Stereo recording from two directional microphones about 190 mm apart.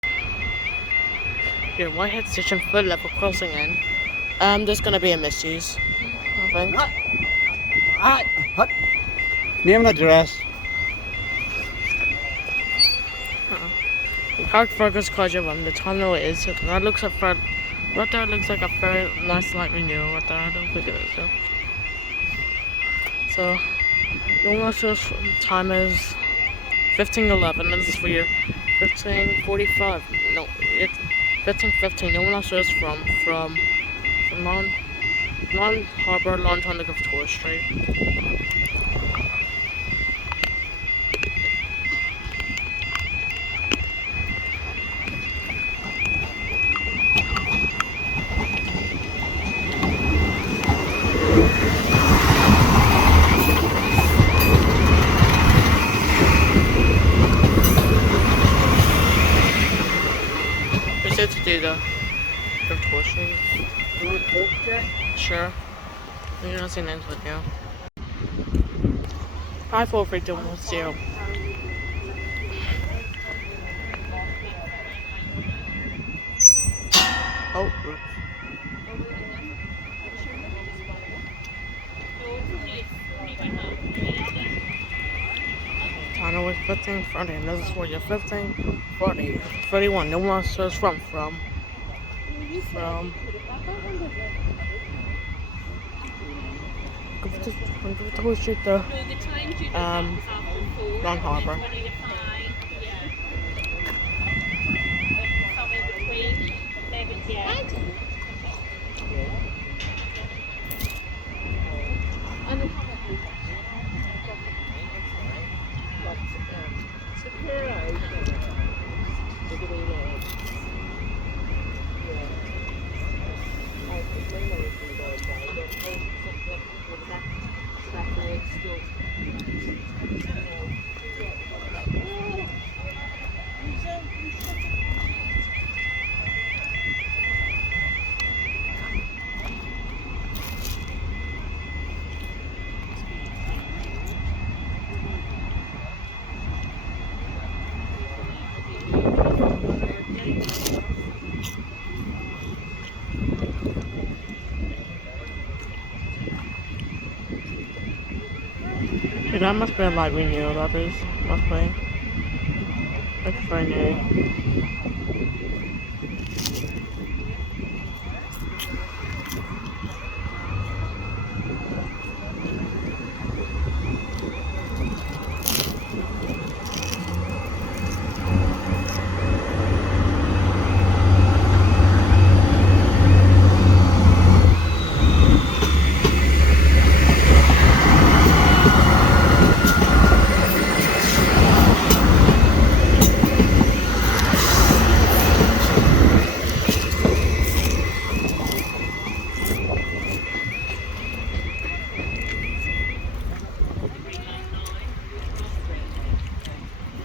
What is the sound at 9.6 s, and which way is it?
Speech, 25° left (ahead or behind).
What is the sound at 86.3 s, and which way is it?
Speech, 5° right (ahead or behind).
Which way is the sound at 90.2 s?
Centre (ahead or behind).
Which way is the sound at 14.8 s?
5° left (ahead or behind).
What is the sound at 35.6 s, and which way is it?
Speech, 10° left (ahead or behind).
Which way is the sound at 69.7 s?
5° right (ahead or behind).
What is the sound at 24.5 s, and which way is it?
Speech, 10° left (ahead or behind).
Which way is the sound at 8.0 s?
25° left (ahead or behind).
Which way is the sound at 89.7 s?
10° right (ahead or behind).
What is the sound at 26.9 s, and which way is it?
Speech, centre (ahead or behind).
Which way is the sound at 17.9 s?
Centre (ahead or behind).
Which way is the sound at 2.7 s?
5° left (ahead or behind).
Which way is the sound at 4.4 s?
25° right (ahead or behind).